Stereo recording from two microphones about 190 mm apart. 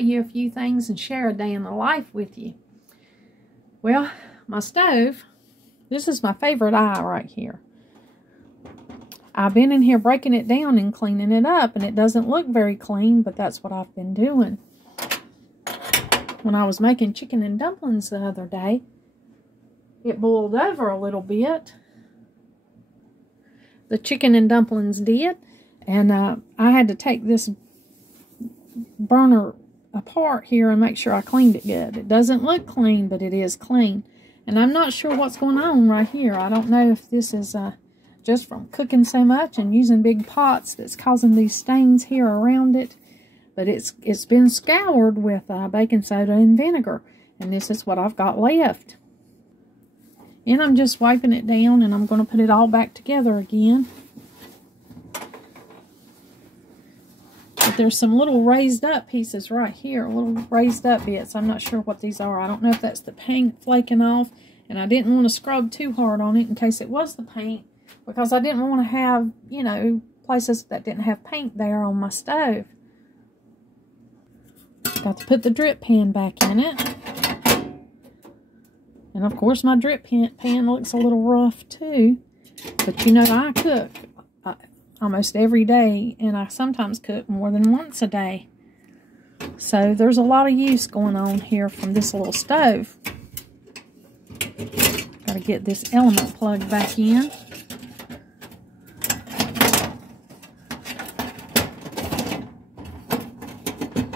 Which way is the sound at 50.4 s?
20° left (ahead or behind).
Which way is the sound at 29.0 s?
75° left (ahead or behind).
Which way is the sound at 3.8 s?
5° right (ahead or behind).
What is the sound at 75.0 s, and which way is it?
Speech, 25° left (ahead or behind).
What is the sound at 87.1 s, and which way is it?
Speech, 10° left (ahead or behind).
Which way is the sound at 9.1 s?
10° left (ahead or behind).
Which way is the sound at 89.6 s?
10° right (ahead or behind).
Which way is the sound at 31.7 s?
65° left (ahead or behind).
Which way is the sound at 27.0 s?
55° left (ahead or behind).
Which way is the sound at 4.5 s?
15° left (ahead or behind).